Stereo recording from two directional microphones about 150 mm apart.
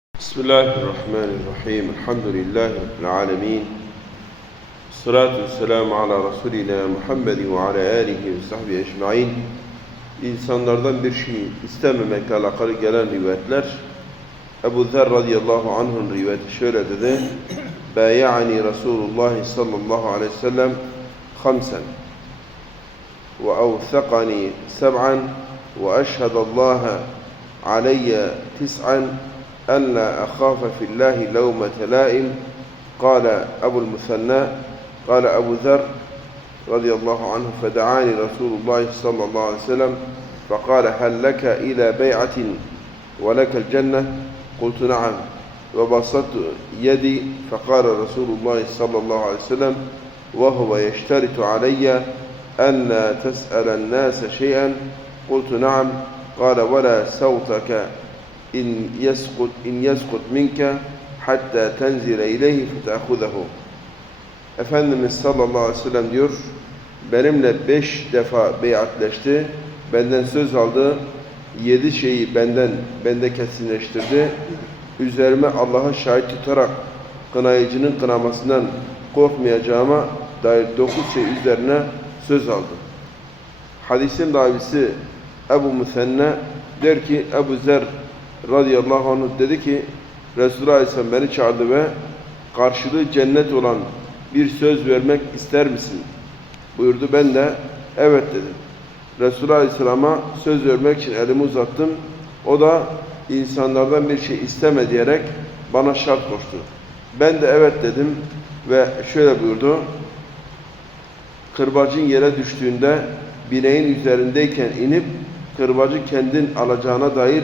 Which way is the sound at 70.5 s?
10° left (ahead or behind).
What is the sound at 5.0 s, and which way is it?
A man's voice, 10° left (ahead or behind).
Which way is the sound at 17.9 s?
10° left (ahead or behind).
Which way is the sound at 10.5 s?
5° left (ahead or behind).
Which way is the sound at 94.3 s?
10° left (ahead or behind).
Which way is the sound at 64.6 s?
10° left (ahead or behind).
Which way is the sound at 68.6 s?
15° left (ahead or behind).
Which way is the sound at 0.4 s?
5° right (ahead or behind).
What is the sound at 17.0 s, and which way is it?
A man's voice, 45° right (ahead or behind).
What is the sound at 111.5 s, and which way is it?
A man's voice, 10° left (ahead or behind).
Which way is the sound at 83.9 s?
10° left (ahead or behind).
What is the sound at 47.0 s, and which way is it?
A man's voice, 10° left (ahead or behind).